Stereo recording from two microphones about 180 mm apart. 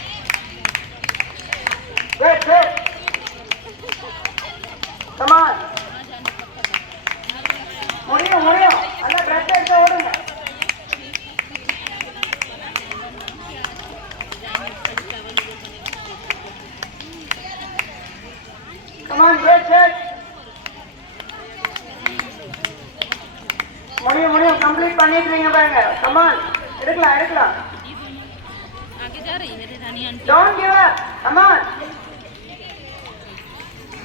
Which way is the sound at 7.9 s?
40° right (ahead or behind).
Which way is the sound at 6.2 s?
30° right (ahead or behind).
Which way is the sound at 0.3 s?
50° right (ahead or behind).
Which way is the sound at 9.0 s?
50° right (ahead or behind).